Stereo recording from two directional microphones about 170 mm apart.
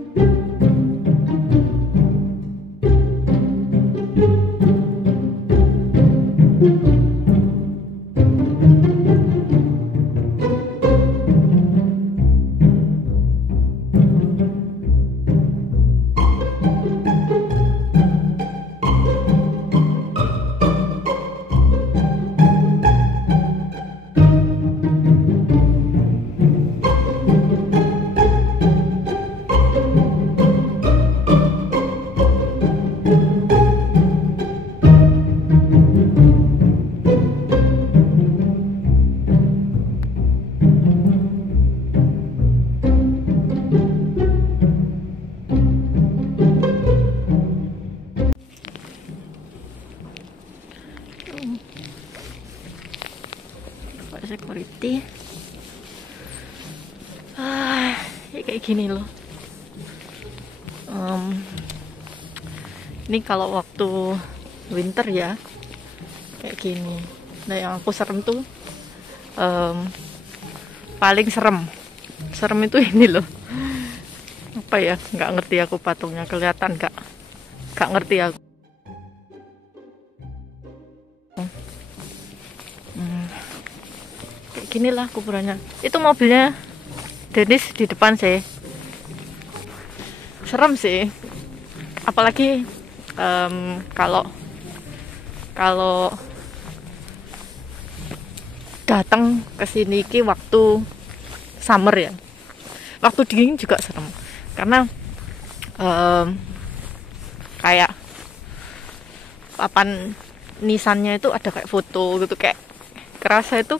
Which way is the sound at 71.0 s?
5° right (ahead or behind).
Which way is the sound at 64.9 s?
10° right (ahead or behind).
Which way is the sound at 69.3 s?
10° right (ahead or behind).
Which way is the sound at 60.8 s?
10° right (ahead or behind).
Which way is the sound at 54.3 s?
5° right (ahead or behind).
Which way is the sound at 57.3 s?
5° right (ahead or behind).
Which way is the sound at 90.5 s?
5° left (ahead or behind).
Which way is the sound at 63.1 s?
5° right (ahead or behind).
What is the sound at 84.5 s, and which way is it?
Speech, 10° right (ahead or behind).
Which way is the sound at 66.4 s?
20° right (ahead or behind).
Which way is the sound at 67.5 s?
10° right (ahead or behind).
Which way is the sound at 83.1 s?
Centre (ahead or behind).